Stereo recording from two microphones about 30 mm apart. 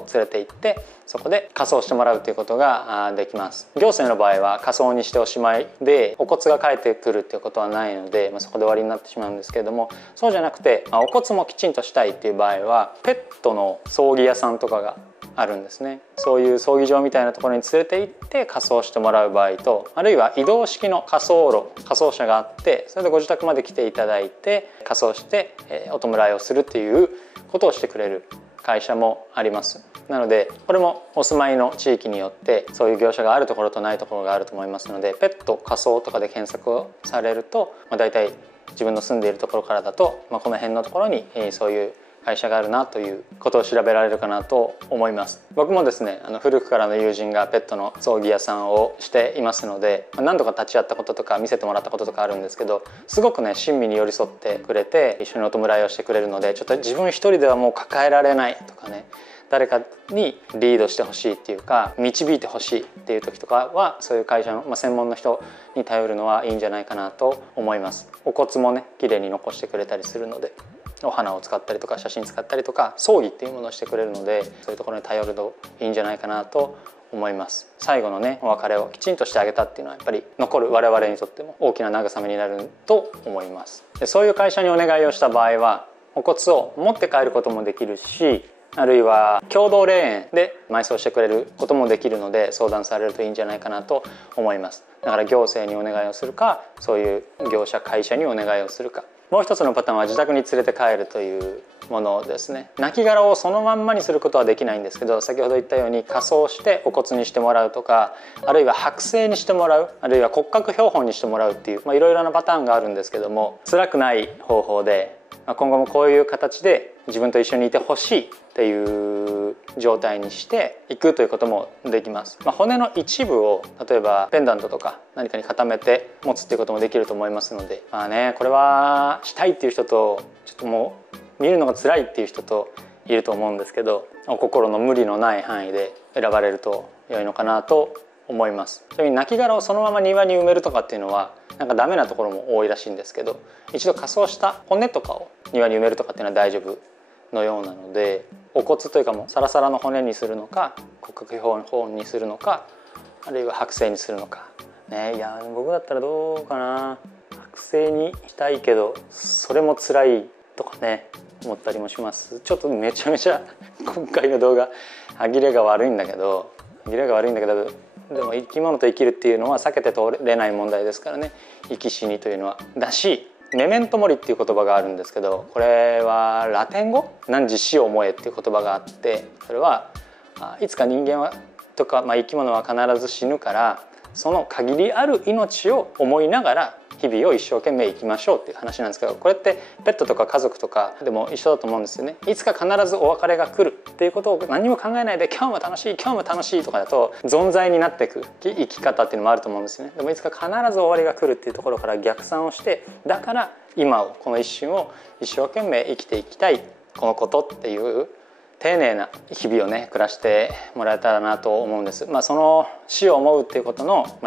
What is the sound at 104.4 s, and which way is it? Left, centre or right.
Speech, left.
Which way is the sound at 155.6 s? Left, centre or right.
Left.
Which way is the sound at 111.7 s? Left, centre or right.
Left.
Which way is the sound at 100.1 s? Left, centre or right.
Left.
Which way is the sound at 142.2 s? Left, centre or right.
Centre.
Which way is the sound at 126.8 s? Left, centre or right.
Left.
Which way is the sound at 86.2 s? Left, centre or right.
Left.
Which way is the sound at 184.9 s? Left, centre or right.
Left.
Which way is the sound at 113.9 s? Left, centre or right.
Left.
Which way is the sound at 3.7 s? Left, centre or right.
Left.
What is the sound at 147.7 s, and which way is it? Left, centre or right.
Speech, left.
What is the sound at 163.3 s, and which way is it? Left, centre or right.
Speech, centre.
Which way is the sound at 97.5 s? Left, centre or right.
Left.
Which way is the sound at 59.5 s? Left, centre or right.
Left.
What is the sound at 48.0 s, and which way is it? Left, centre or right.
Speech, left.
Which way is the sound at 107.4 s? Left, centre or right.
Left.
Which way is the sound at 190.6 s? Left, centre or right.
Left.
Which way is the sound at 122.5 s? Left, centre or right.
Left.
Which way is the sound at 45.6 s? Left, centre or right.
Left.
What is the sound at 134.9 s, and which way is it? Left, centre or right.
Speech, left.